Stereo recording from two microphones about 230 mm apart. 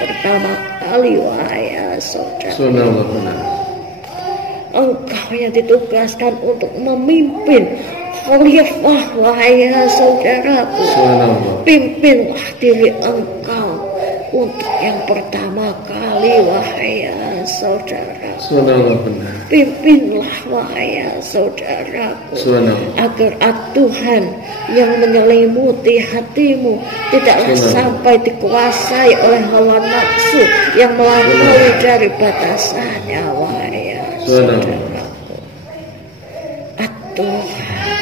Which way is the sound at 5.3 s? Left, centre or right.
Right.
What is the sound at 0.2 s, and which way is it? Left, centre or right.
A woman's voice, right.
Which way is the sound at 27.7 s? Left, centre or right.
Right.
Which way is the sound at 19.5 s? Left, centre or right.
Right.